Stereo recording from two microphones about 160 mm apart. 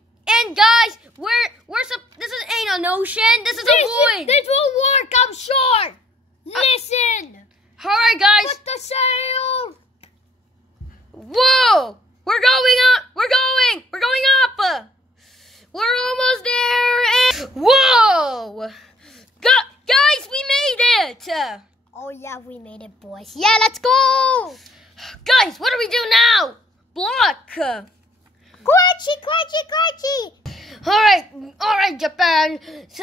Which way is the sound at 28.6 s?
20° left (ahead or behind).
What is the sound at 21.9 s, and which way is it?
A child's voice, 15° left (ahead or behind).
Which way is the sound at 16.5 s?
5° left (ahead or behind).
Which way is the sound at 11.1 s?
Centre (ahead or behind).